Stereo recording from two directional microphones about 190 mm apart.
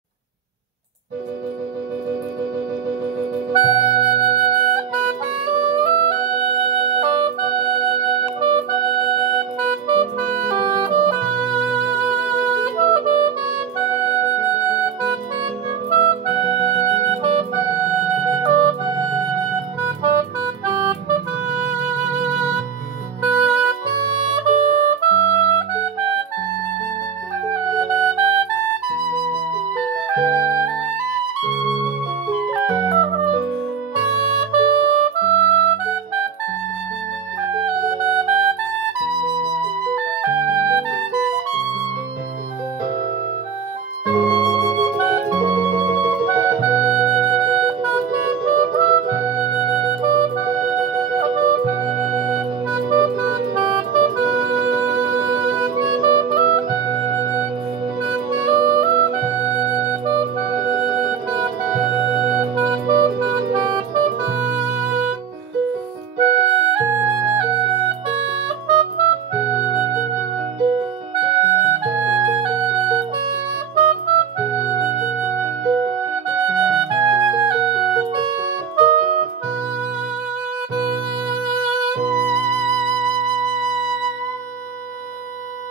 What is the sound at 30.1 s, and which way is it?
Clarinet, 15° right (ahead or behind).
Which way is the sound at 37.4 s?
20° right (ahead or behind).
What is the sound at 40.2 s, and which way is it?
Music, 10° right (ahead or behind).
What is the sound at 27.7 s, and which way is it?
Music, 20° right (ahead or behind).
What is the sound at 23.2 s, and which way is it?
Music, 10° right (ahead or behind).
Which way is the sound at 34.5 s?
25° right (ahead or behind).